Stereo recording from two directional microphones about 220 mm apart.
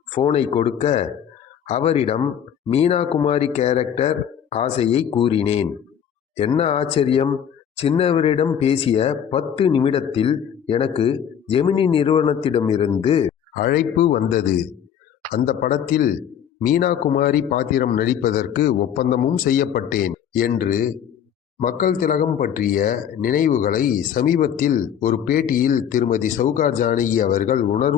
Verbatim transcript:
ஃபோனை கொடுக்க அவரிடம் மீனா குமாரி கேரக்டர் ஆசையை கூறினேன். என்ன ஆச்சரியம், சின்னவரிடம் பேசிய பத்து நிமிடத்தில் எனக்கு ஜெமினி நிறுவனத்திடமிருந்து அழைப்பு வந்தது. அந்த படத்தில் மீனா குமாரி பாத்திரம் நடிப்பதற்கு ஒப்பந்தமும் செய்யப்பட்டேன் என்று மக்கள் திலகம் பற்றிய நினைவுகளை சமீபத்தில் ஒரு பேட்டியில் திருமதி சவுகார் ஜானகி அவர்கள் உணர்வு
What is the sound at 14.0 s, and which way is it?
Speech, 40° left (ahead or behind).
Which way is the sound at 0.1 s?
25° left (ahead or behind).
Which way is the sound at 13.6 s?
45° left (ahead or behind).